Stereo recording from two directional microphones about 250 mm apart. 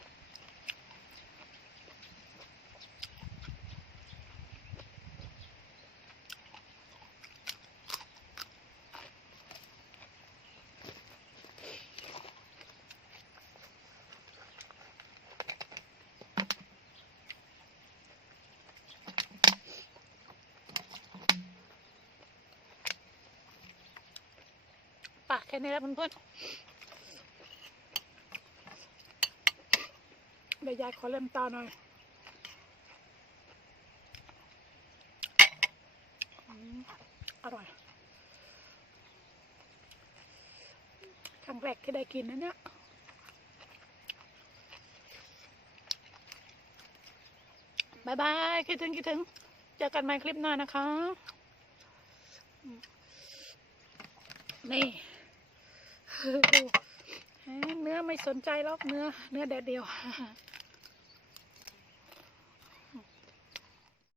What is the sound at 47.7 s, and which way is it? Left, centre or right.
Speech, centre.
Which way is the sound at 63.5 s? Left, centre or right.
Centre.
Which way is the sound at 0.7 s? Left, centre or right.
Centre.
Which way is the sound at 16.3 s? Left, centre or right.
Centre.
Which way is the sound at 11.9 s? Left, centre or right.
Left.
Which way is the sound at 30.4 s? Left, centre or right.
Centre.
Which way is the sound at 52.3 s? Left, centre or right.
Centre.